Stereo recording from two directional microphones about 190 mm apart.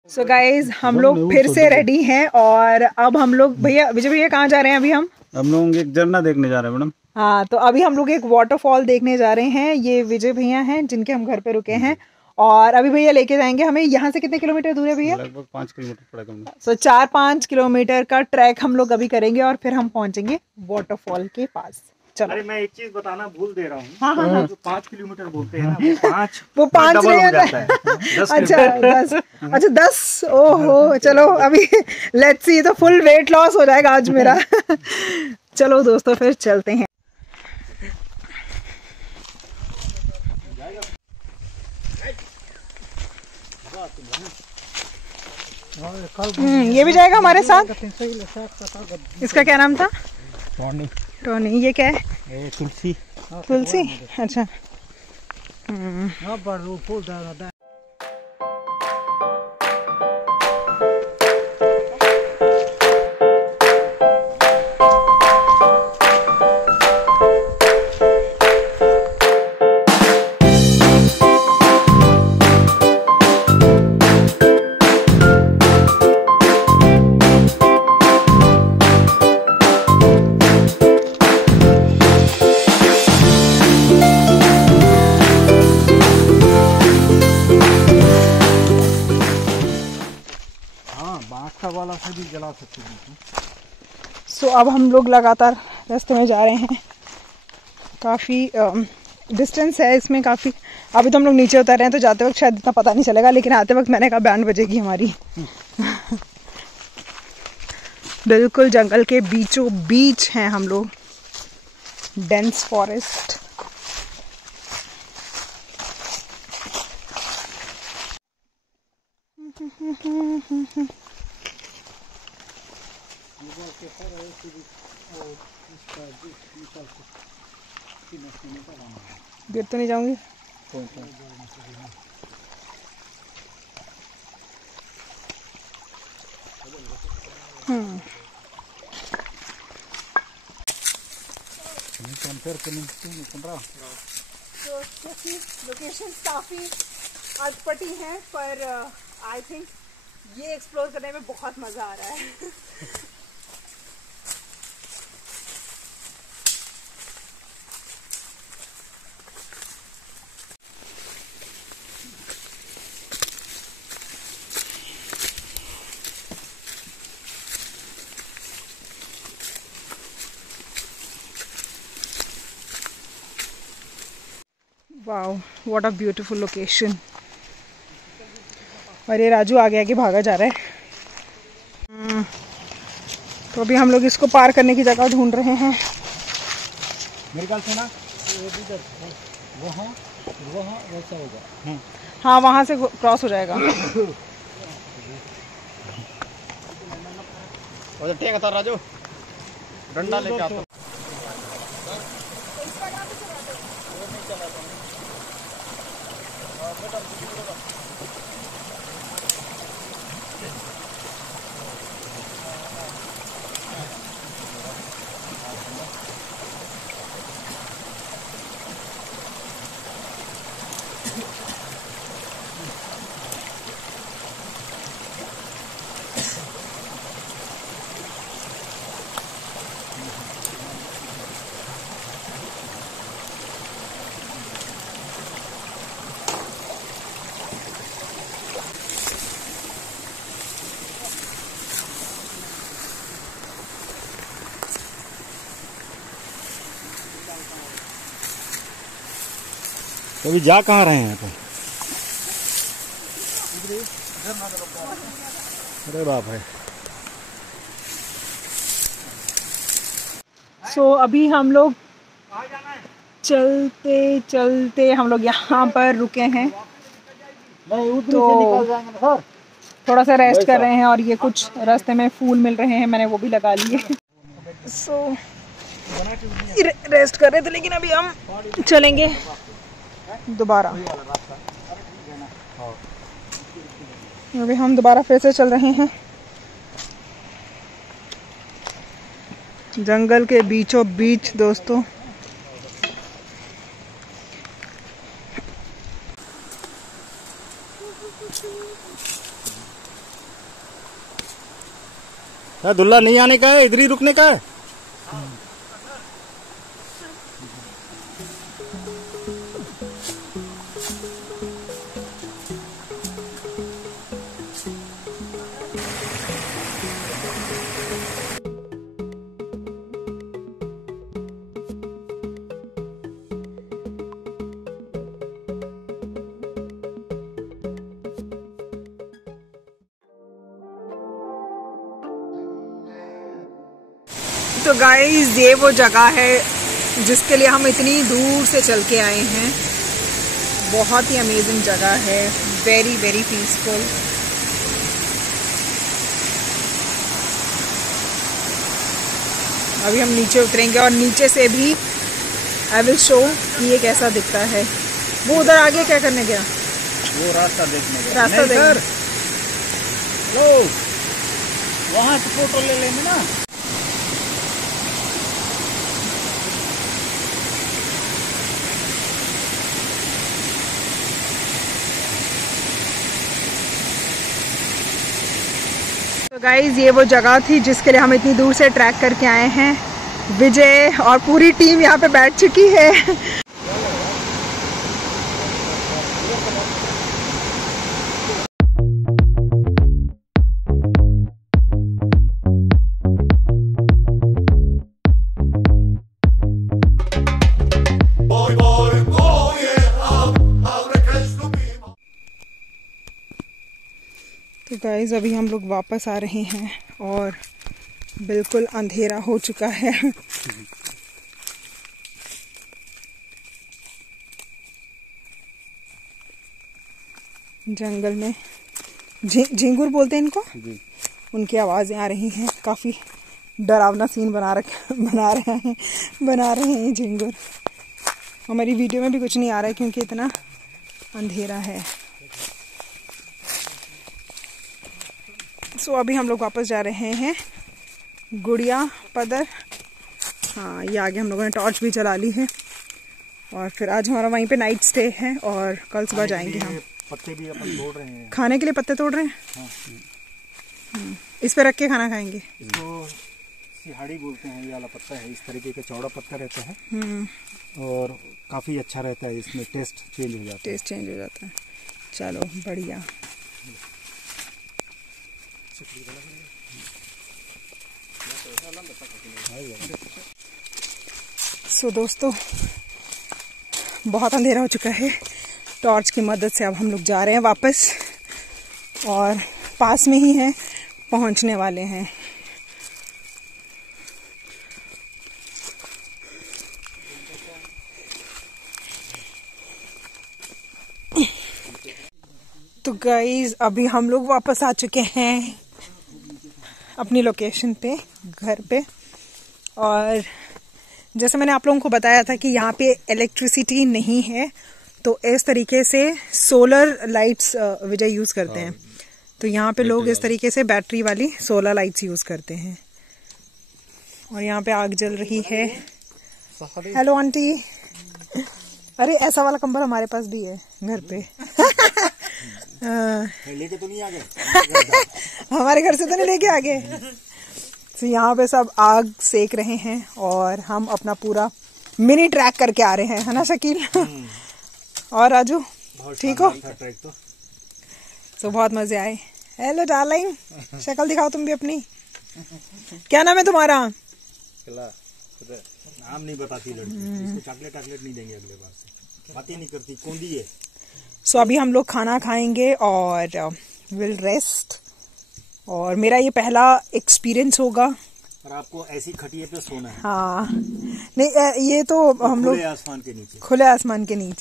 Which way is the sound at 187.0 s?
35° right (ahead or behind).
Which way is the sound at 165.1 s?
65° left (ahead or behind).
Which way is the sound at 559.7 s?
5° right (ahead or behind).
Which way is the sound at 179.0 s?
5° right (ahead or behind).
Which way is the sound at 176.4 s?
15° right (ahead or behind).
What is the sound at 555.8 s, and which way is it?
Speech, 5° right (ahead or behind).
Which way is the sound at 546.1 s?
45° right (ahead or behind).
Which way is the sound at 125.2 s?
20° right (ahead or behind).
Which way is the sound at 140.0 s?
15° left (ahead or behind).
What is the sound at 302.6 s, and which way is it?
A man's voice, 25° right (ahead or behind).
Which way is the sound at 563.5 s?
15° right (ahead or behind).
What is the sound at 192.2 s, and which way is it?
Speech, 5° right (ahead or behind).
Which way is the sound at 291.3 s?
15° right (ahead or behind).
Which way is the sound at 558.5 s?
15° right (ahead or behind).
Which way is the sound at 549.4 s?
30° right (ahead or behind).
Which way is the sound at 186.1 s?
Centre (ahead or behind).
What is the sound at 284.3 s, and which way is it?
A man's voice, 15° right (ahead or behind).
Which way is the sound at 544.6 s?
55° right (ahead or behind).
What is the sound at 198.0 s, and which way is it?
Speech, 35° right (ahead or behind).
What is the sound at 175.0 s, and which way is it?
Speech, 5° right (ahead or behind).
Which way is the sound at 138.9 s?
Centre (ahead or behind).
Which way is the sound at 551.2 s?
Centre (ahead or behind).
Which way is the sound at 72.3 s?
Centre (ahead or behind).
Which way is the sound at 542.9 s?
Centre (ahead or behind).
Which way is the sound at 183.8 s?
15° right (ahead or behind).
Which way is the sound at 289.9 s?
10° right (ahead or behind).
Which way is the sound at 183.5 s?
Centre (ahead or behind).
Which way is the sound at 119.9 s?
15° right (ahead or behind).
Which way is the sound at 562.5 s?
Centre (ahead or behind).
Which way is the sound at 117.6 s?
Centre (ahead or behind).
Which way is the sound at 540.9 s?
Centre (ahead or behind).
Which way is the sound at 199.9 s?
25° right (ahead or behind).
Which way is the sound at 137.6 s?
Centre (ahead or behind).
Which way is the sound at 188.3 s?
25° right (ahead or behind).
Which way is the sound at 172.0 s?
75° left (ahead or behind).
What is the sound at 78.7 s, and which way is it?
Music, centre (ahead or behind).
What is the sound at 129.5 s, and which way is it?
Speech, 15° right (ahead or behind).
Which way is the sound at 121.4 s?
40° right (ahead or behind).